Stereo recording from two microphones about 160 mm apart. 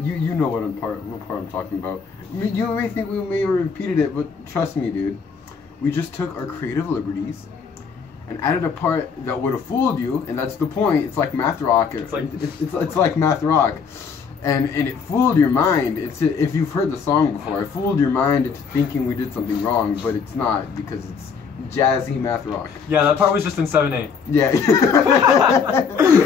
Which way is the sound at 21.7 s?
15° left (ahead or behind).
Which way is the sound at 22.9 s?
10° right (ahead or behind).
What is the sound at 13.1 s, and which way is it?
Speech, 15° left (ahead or behind).